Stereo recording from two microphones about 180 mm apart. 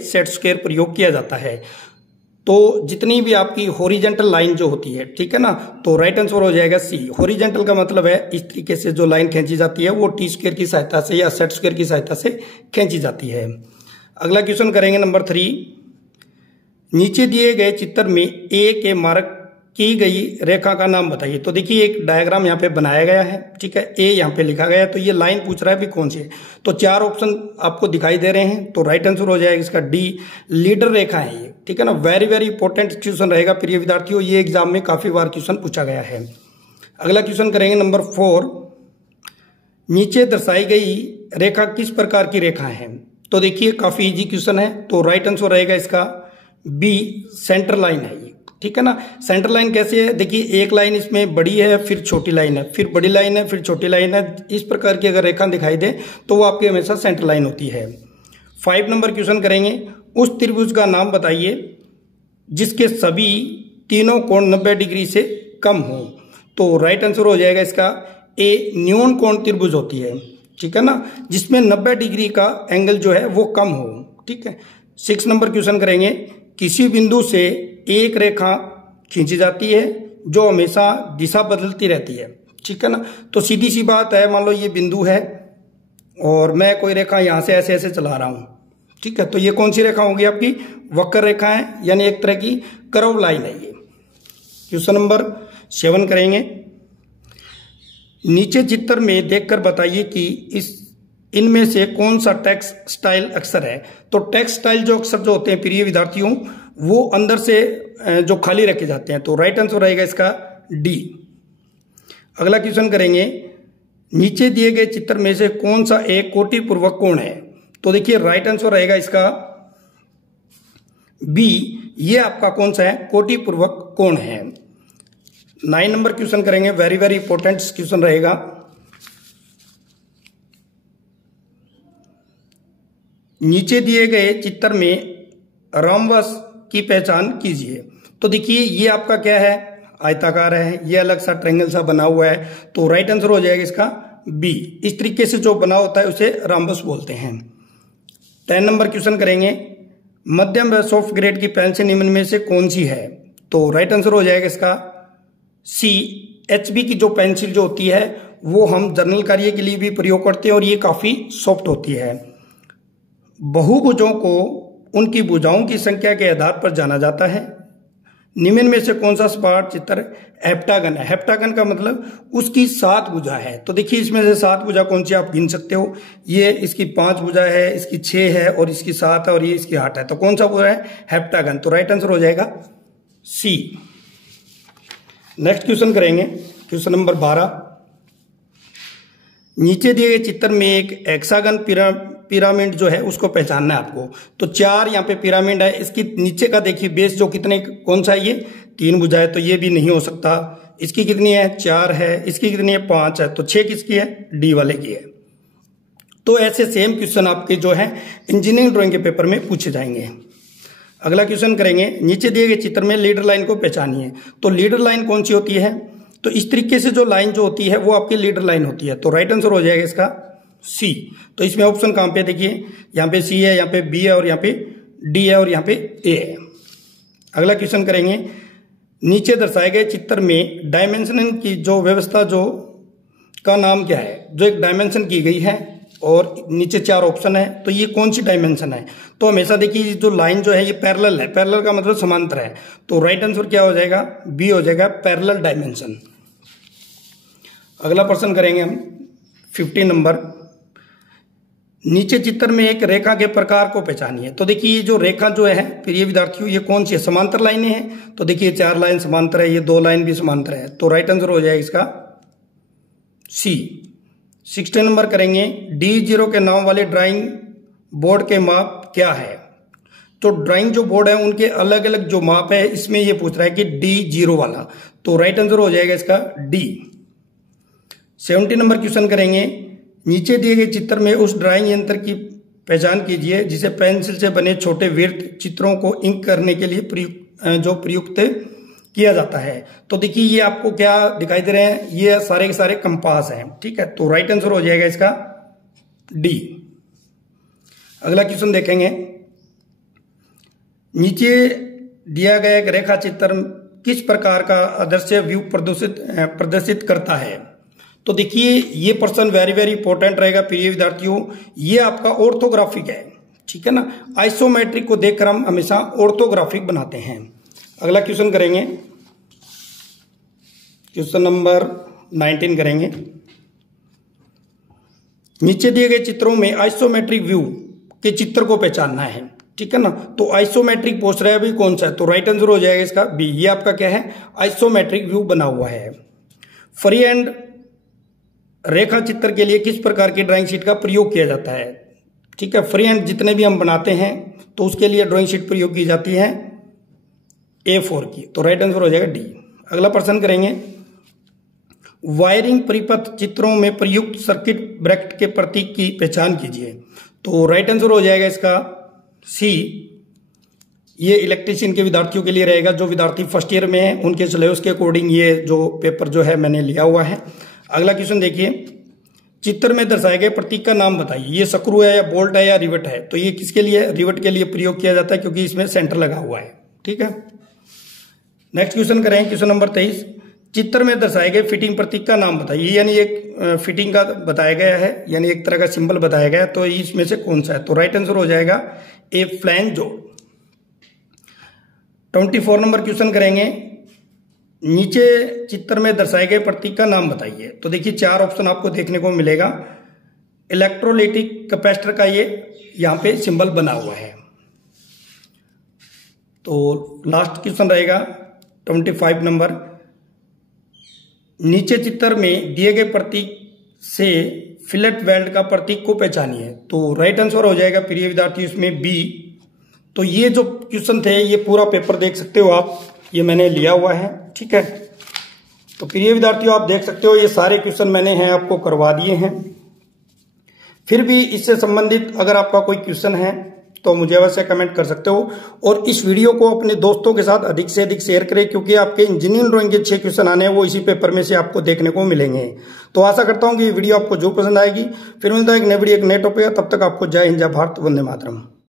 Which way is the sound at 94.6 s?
40° left (ahead or behind).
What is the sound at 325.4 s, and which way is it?
Speech, 50° left (ahead or behind).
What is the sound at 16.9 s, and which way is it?
Speech, 45° left (ahead or behind).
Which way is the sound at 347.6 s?
45° left (ahead or behind).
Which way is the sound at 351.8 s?
50° left (ahead or behind).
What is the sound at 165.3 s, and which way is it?
A man's voice, 55° left (ahead or behind).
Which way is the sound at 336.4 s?
50° left (ahead or behind).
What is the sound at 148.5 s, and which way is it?
A man's voice, 50° left (ahead or behind).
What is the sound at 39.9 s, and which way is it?
A man's voice, 45° left (ahead or behind).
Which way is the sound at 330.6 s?
45° left (ahead or behind).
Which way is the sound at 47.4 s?
40° left (ahead or behind).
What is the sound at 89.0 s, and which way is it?
A man's voice, 40° left (ahead or behind).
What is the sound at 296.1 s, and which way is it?
A man's voice, 45° left (ahead or behind).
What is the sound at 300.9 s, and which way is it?
A man's voice, 60° left (ahead or behind).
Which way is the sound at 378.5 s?
50° left (ahead or behind).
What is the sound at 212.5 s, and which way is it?
Speech, 50° left (ahead or behind).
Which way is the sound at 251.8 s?
60° left (ahead or behind).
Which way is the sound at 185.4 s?
35° left (ahead or behind).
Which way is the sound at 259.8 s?
50° left (ahead or behind).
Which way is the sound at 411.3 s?
55° left (ahead or behind).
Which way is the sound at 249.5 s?
55° left (ahead or behind).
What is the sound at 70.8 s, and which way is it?
A man's voice, 45° left (ahead or behind).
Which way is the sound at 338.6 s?
50° left (ahead or behind).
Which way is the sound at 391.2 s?
55° left (ahead or behind).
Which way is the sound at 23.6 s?
40° left (ahead or behind).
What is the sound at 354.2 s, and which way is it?
A man's voice, 50° left (ahead or behind).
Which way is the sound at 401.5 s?
55° left (ahead or behind).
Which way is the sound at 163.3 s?
55° left (ahead or behind).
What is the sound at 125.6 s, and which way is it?
A man's voice, 50° left (ahead or behind).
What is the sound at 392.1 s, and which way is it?
Speech, 55° left (ahead or behind).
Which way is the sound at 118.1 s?
55° left (ahead or behind).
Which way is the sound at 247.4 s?
40° left (ahead or behind).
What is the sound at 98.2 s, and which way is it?
Speech, 55° left (ahead or behind).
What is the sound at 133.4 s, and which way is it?
A man's voice, 60° left (ahead or behind).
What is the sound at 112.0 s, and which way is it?
A man's voice, 60° left (ahead or behind).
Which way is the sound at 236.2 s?
40° left (ahead or behind).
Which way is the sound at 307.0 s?
50° left (ahead or behind).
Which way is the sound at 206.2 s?
50° left (ahead or behind).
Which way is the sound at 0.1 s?
45° left (ahead or behind).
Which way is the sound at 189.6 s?
50° left (ahead or behind).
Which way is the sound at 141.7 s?
45° left (ahead or behind).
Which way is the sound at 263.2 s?
50° left (ahead or behind).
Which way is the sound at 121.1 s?
55° left (ahead or behind).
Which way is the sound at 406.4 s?
50° left (ahead or behind).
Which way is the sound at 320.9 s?
35° left (ahead or behind).